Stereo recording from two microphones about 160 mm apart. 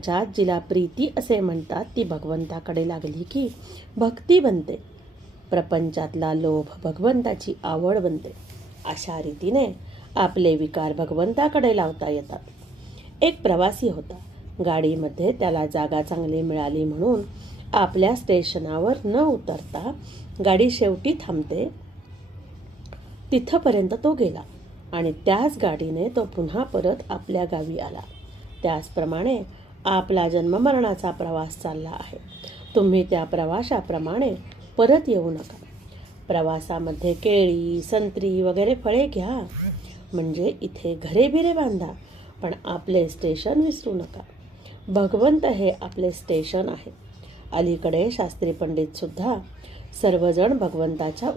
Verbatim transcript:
ज्यात जिला प्रीती असे म्हणतात ती भगवंताकडे लागली की भक्ती बनते, प्रपंचातला लोभ भगवंताची आवड बनते. अशा रीतीने आपले विकार भगवंताकडे लावता येतात. एक प्रवासी होता. गाडीमध्ये त्याला जागा चांगली मिळाली म्हणून आपल्या स्टेशनावर न उतरता गाडी शेवटी थांबते तिथपर्यंत तो गेला आणि त्याच गाडीने तो पुन्हा परत आपल्या गावी आला. त्याचप्रमाणे आपला जन्ममरणाचा प्रवास चालला आहे. तुम्ही त्या प्रवासाप्रमाणे परत येऊ नका. प्रवासामध्ये केळी, संत्री वगैरे फळे घ्या, म्हणजे इथे घरे बिरे बांधा, पण आपले स्टेशन विसरू नका. भगवंत हे आपले स्टेशन आहे. अलीकडे शास्त्री पंडित सुद्धा सर्वजण भगवंताच्या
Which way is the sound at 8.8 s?
40° right (ahead or behind).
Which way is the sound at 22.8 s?
35° right (ahead or behind).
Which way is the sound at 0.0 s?
30° right (ahead or behind).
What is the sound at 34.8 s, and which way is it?
A woman's voice, 30° right (ahead or behind).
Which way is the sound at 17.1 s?
30° right (ahead or behind).